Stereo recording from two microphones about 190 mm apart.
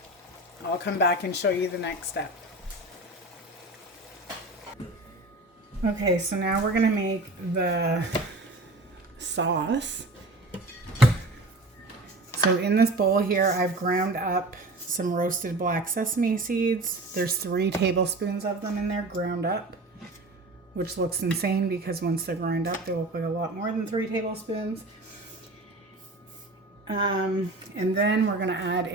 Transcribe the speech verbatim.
I'll come back and show you the next step. Okay, so now we're gonna make the sauce. So in this bowl here, I've ground up some roasted black sesame seeds. There's three tablespoons of them in there ground up, which looks insane because once they're ground up, they look like a lot more than three tablespoons. Um, and then we're gonna add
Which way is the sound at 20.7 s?
55° right (ahead or behind).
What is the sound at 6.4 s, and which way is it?
Speech, 65° right (ahead or behind).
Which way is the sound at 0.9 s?
65° left (ahead or behind).